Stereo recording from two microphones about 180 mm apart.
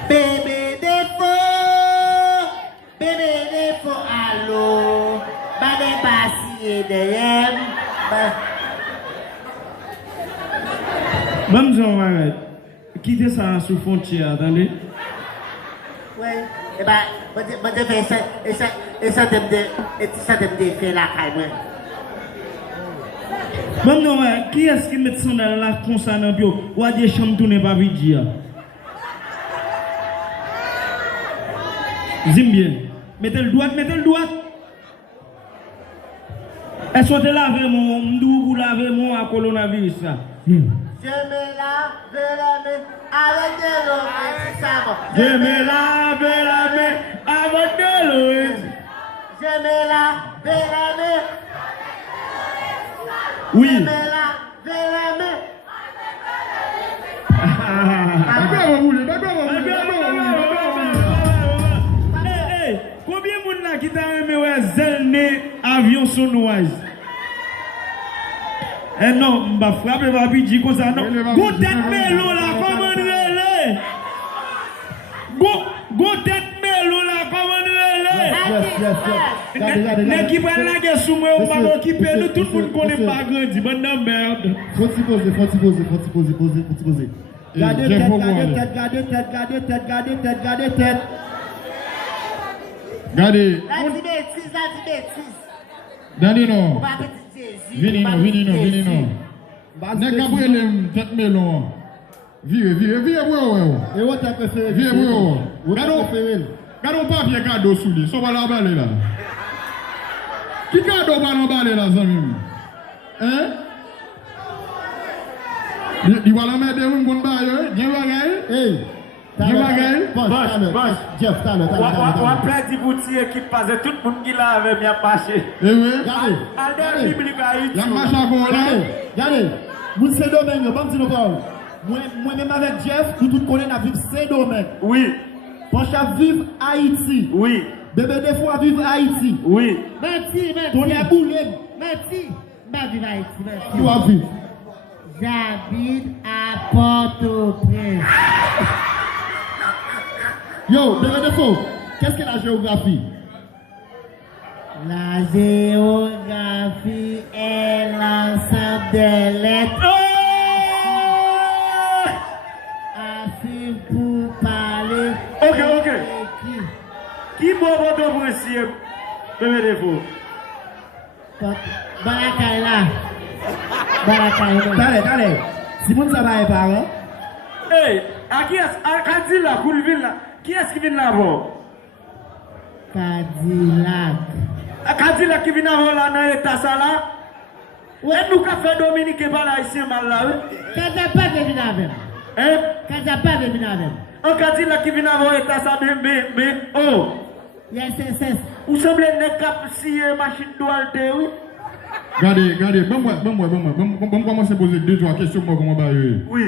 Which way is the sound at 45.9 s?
35° left (ahead or behind).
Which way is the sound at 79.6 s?
45° left (ahead or behind).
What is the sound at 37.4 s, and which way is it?
A man's voice, 55° left (ahead or behind).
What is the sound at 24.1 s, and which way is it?
A man's voice, 50° left (ahead or behind).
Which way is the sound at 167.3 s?
45° left (ahead or behind).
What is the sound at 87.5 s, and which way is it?
A man's voice, 45° left (ahead or behind).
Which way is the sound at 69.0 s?
50° left (ahead or behind).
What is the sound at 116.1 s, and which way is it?
A man's voice, 40° left (ahead or behind).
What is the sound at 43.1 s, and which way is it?
A man's voice, 40° left (ahead or behind).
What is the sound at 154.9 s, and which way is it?
A man's voice, 50° left (ahead or behind).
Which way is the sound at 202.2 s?
40° left (ahead or behind).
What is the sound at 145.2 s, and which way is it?
Music, 45° left (ahead or behind).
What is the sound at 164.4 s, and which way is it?
Music, 45° left (ahead or behind).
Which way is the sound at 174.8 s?
45° left (ahead or behind).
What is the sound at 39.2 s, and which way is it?
A man's voice, 60° left (ahead or behind).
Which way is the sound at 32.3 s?
45° left (ahead or behind).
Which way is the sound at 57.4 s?
50° left (ahead or behind).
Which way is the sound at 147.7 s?
45° left (ahead or behind).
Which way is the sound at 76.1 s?
50° left (ahead or behind).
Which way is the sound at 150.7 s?
45° left (ahead or behind).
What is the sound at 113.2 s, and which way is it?
A woman's voice, 40° left (ahead or behind).